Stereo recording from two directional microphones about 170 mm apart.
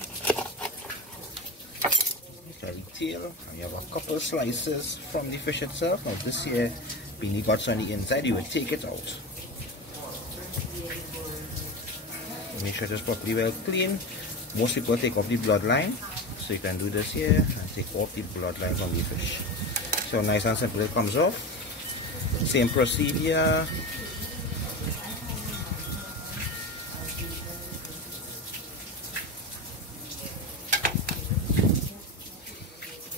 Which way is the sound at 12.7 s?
90° left.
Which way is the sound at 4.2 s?
90° left.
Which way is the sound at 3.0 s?
90° left.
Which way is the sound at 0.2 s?
5° left (ahead or behind).